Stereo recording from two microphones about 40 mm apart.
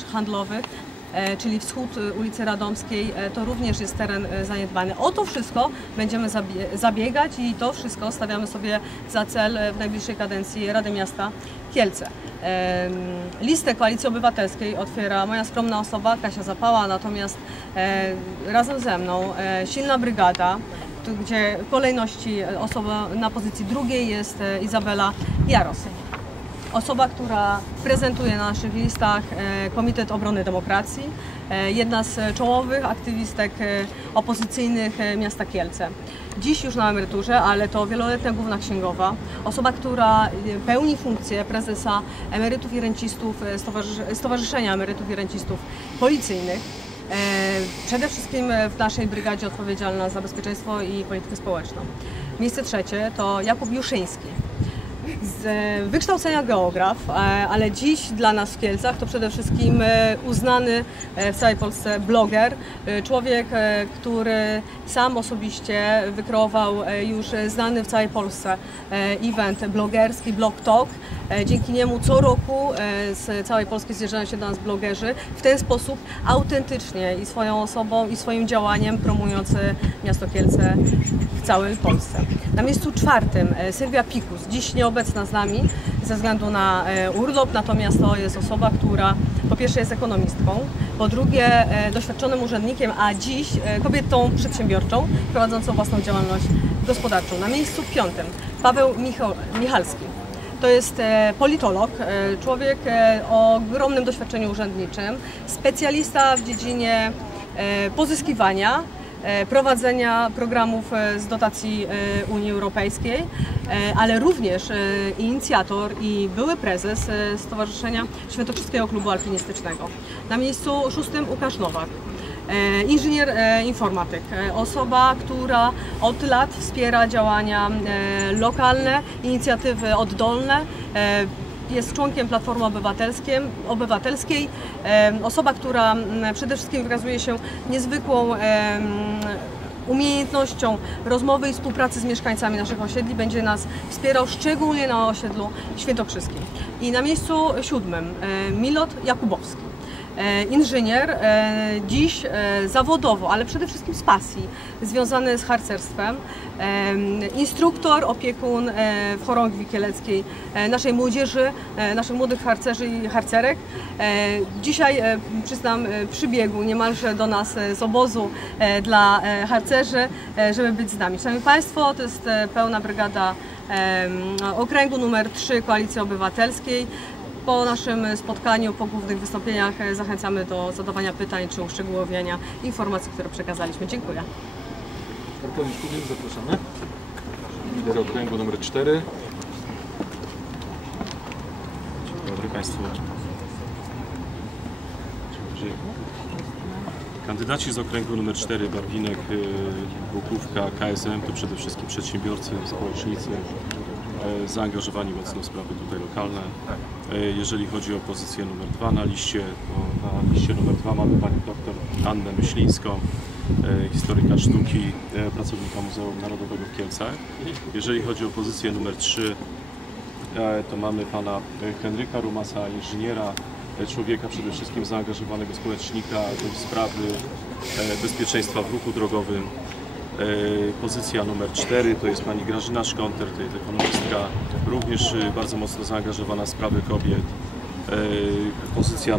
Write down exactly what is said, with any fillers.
handlowych, czyli wschód ulicy Radomskiej, to również jest teren zaniedbany. O to wszystko będziemy zabiegać i to wszystko stawiamy sobie za cel w najbliższej kadencji Rady Miasta Kielce. Listę Koalicji Obywatelskiej otwiera moja skromna osoba, Kasia Zapała, natomiast razem ze mną silna brygada, gdzie w kolejności osoba na pozycji drugiej jest Izabela Jaros. Osoba, która prezentuje na naszych listach Komitet Obrony Demokracji, jedna z czołowych aktywistek opozycyjnych miasta Kielce. Dziś już na emeryturze, ale to wieloletnia główna księgowa. Osoba, która pełni funkcję prezesa emerytów i rencistów, Stowarzyszenia Emerytów i Rencistów Policyjnych. Przede wszystkim w naszej brygadzie odpowiedzialna za bezpieczeństwo i politykę społeczną. Miejsce trzecie to Jakub Juszyński. Z wykształcenia geograf, ale dziś dla nas w Kielcach to przede wszystkim uznany w całej Polsce bloger, człowiek, który sam osobiście wykreował już znany w całej Polsce event blogerski Blog Talk. Dzięki niemu co roku z całej Polski zjeżdżają się do nas blogerzy, w ten sposób autentycznie i swoją osobą i swoim działaniem promując miasto Kielce w całej Polsce. Na miejscu czwartym Sylwia Pikus, dziś nieobecna z nami ze względu na urlop, natomiast to jest osoba, która po pierwsze jest ekonomistką, po drugie doświadczonym urzędnikiem, a dziś kobietą przedsiębiorczą prowadzącą własną działalność gospodarczą. Na miejscu piątym Paweł Michał, Michalski. To jest politolog, człowiek o ogromnym doświadczeniu urzędniczym, specjalista w dziedzinie pozyskiwania, prowadzenia programów z dotacji Unii Europejskiej, ale również inicjator i były prezes Stowarzyszenia Świętokrzyskiego Klubu Alpinistycznego. Na miejscu szóstym Łukasz Nowak. Inżynier informatyk, osoba, która od lat wspiera działania lokalne, inicjatywy oddolne, jest członkiem Platformy Obywatelskiej, osoba, która przede wszystkim wykazuje się niezwykłą umiejętnością rozmowy i współpracy z mieszkańcami naszych osiedli, będzie nas wspierał szczególnie na osiedlu świętokrzyskim. I na miejscu siódmym Milot Jakubowski. Inżynier, dziś zawodowo, ale przede wszystkim z pasji, związany z harcerstwem, instruktor, opiekun w Chorągwi Kieleckiej naszej młodzieży, naszych młodych harcerzy i harcerek. Dzisiaj, przyznam, przybiegł niemalże do nas z obozu dla harcerzy, żeby być z nami. Szanowni Państwo, to jest pełna brygada okręgu numer trzy Koalicji Obywatelskiej. Po naszym spotkaniu, po głównych wystąpieniach zachęcamy do zadawania pytań czy uszczegółowienia informacji, które przekazaliśmy. Dziękuję. Arkadiusz Kubik, zapraszamy. Lider okręgu numer cztery. Dzień dobry Państwu. Kandydaci z okręgu numer cztery, Barwinek, Bukówka, K S M to przede wszystkim przedsiębiorcy, społecznicy, zaangażowani mocno w sprawy tutaj lokalne. Jeżeli chodzi o pozycję numer dwa na liście, to na liście numer dwa mamy panią doktor Annę Myślińską, historyka sztuki, pracownika Muzeum Narodowego w Kielcach. Jeżeli chodzi o pozycję numer trzy, to mamy pana Henryka Rumasa, inżyniera, człowieka przede wszystkim zaangażowanego społecznika w sprawy bezpieczeństwa w ruchu drogowym. Pozycja numer cztery to jest pani Grażyna Szkonter, to jest ekonomistka, również bardzo mocno zaangażowana w sprawy kobiet. Pozycja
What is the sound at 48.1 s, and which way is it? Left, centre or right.
A woman's voice, centre.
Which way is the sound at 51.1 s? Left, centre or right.
Centre.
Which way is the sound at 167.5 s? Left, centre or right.
Centre.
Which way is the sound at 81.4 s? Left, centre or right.
Centre.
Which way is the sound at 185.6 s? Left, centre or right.
Centre.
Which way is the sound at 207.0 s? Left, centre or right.
Centre.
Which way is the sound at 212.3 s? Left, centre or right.
Centre.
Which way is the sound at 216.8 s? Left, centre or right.
Centre.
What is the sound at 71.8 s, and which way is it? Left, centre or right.
Speech, centre.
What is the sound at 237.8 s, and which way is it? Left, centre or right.
Speech, centre.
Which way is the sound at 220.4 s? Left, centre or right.
Centre.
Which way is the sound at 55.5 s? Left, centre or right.
Centre.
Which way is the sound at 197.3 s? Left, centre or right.
Centre.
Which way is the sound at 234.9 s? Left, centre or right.
Centre.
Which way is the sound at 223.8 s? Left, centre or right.
Centre.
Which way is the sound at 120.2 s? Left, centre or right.
Centre.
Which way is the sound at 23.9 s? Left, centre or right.
Centre.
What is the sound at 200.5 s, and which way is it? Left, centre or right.
Speech, centre.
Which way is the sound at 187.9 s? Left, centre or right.
Centre.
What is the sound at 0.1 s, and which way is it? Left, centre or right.
Speech, centre.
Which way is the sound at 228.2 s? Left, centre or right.
Centre.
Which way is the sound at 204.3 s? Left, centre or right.
Centre.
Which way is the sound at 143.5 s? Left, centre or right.
Centre.